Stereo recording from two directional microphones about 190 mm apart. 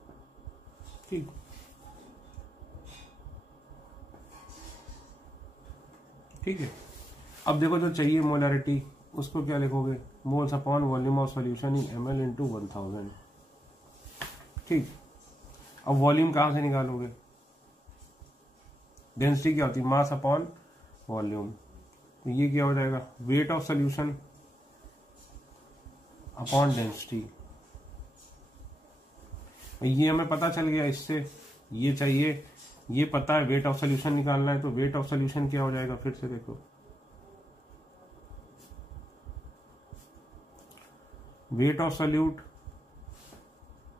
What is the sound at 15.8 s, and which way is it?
Speech, 15° left (ahead or behind).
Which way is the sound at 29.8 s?
20° left (ahead or behind).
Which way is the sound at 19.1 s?
15° left (ahead or behind).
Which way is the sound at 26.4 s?
15° left (ahead or behind).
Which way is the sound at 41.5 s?
15° left (ahead or behind).